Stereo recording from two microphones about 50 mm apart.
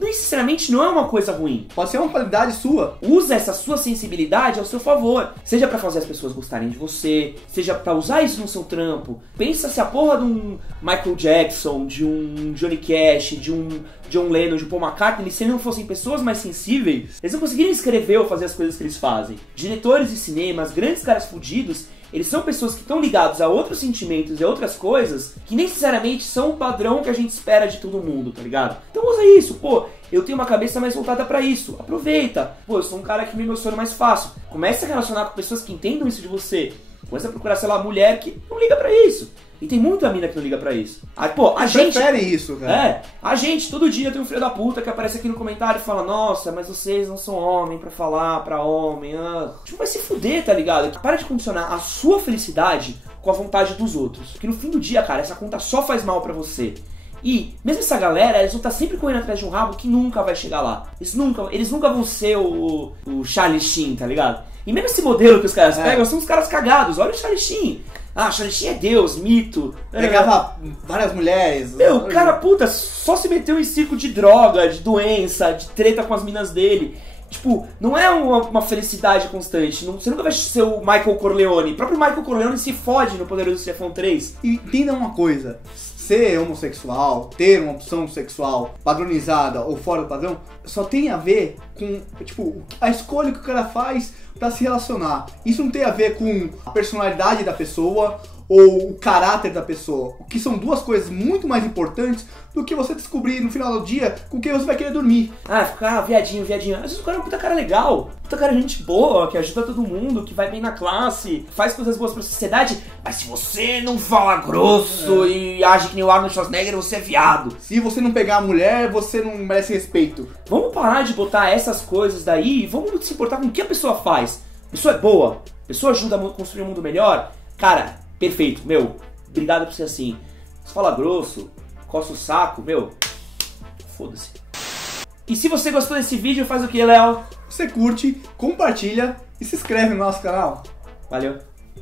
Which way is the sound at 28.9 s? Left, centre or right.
Right.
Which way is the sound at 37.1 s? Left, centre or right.
Right.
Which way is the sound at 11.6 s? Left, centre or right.
Right.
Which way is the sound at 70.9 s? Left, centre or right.
Centre.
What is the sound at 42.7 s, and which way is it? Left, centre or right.
Speech, right.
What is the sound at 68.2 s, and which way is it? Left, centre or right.
Speech, right.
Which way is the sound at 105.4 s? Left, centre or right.
Right.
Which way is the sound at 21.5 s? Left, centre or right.
Centre.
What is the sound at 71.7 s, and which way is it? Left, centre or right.
Speech, right.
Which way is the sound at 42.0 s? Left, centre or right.
Centre.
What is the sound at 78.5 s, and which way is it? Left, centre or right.
Speech, right.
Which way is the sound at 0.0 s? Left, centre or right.
Right.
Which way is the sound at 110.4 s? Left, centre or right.
Centre.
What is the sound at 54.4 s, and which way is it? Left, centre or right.
Speech, right.